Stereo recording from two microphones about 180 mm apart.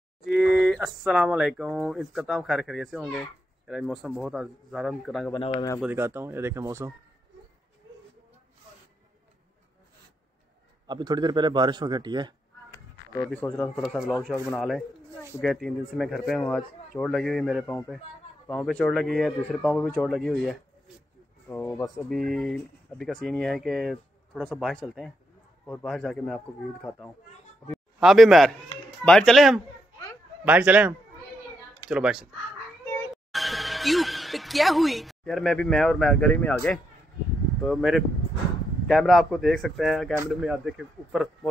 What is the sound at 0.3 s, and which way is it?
Speech, centre (ahead or behind).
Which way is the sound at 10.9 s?
25° right (ahead or behind).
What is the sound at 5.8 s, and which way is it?
Speech, 10° right (ahead or behind).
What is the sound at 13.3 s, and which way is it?
Speech, 5° left (ahead or behind).